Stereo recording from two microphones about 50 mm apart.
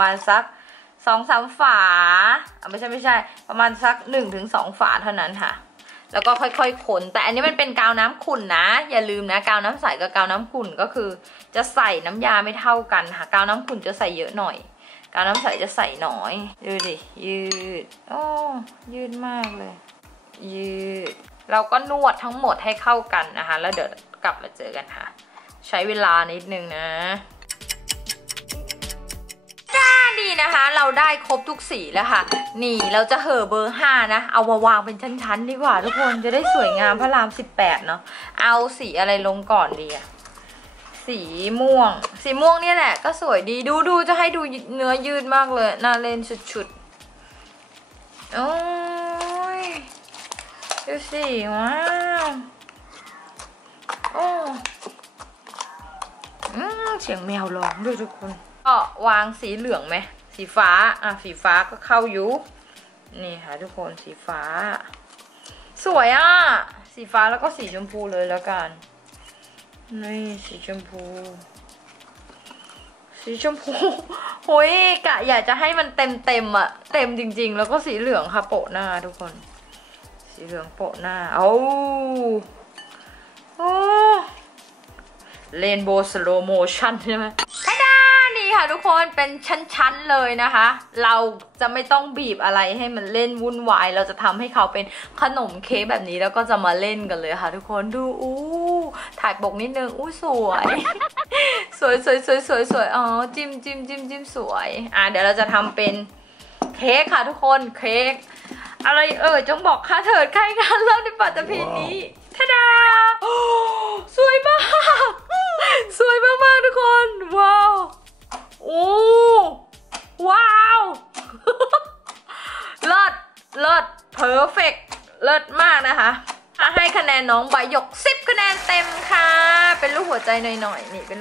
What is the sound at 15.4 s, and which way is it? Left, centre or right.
A woman's voice, right.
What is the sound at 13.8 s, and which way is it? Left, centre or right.
A woman's voice, right.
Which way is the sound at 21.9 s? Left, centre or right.
Centre.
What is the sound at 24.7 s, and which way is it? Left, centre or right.
Speech, centre.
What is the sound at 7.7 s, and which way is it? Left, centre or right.
A woman's voice, right.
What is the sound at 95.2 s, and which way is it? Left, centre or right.
Speech, centre.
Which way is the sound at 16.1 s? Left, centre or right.
Right.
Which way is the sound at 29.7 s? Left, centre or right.
Centre.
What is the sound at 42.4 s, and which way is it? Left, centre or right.
Speech, centre.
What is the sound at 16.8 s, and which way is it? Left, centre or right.
A woman's voice, right.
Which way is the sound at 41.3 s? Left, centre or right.
Right.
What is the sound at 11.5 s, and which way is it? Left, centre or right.
A woman's voice, right.